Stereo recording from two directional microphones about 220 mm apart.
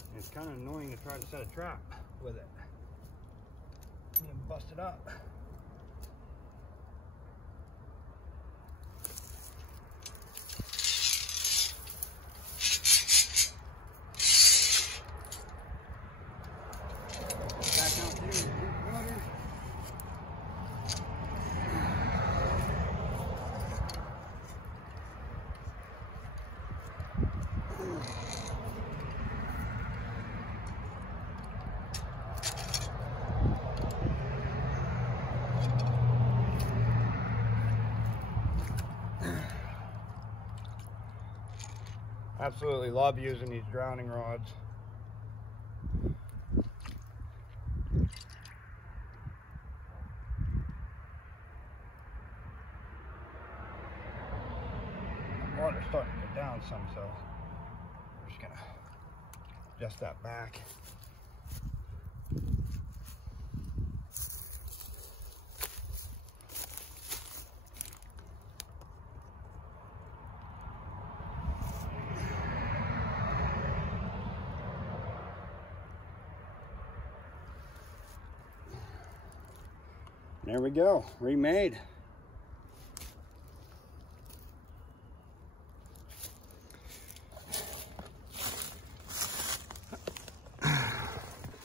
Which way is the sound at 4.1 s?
5° left (ahead or behind).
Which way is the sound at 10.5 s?
Centre (ahead or behind).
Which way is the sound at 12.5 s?
Centre (ahead or behind).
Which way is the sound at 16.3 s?
Centre (ahead or behind).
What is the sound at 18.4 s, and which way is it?
Vehicle, 45° right (ahead or behind).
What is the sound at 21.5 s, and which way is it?
Vehicle, 45° right (ahead or behind).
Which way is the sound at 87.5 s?
20° right (ahead or behind).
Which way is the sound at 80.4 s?
5° left (ahead or behind).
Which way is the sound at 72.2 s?
45° right (ahead or behind).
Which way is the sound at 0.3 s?
Centre (ahead or behind).